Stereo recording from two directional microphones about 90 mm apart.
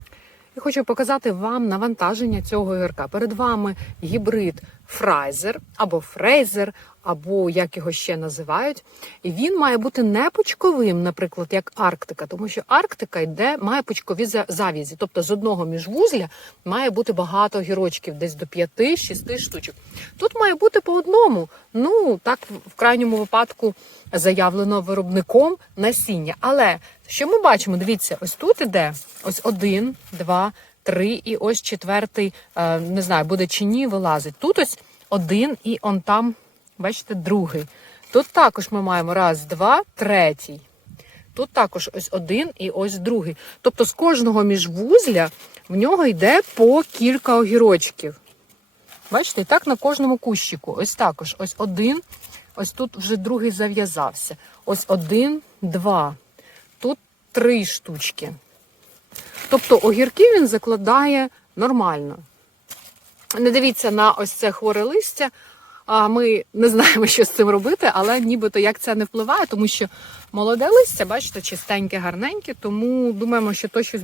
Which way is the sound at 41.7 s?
Centre (ahead or behind).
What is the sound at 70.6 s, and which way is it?
Speech, 20° right (ahead or behind).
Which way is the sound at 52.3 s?
35° right (ahead or behind).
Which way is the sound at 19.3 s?
25° right (ahead or behind).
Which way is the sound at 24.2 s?
25° right (ahead or behind).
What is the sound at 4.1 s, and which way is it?
Speech, 15° right (ahead or behind).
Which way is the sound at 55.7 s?
25° right (ahead or behind).